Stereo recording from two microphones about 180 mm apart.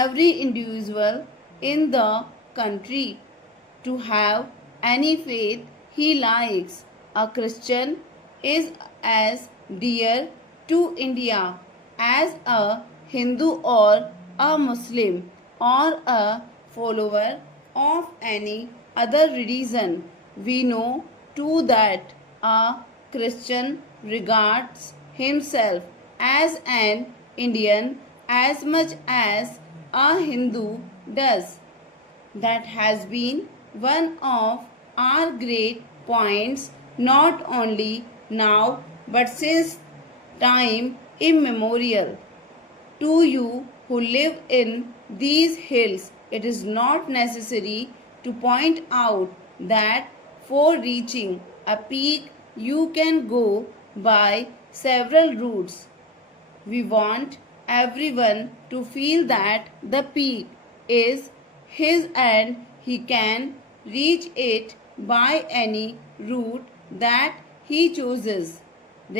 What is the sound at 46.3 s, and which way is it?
Speech, 30° left (ahead or behind).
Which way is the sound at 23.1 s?
30° left (ahead or behind).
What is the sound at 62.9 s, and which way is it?
Speech, 35° left (ahead or behind).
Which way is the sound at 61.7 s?
30° left (ahead or behind).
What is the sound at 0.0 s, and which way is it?
A woman's voice, 25° left (ahead or behind).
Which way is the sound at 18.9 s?
30° left (ahead or behind).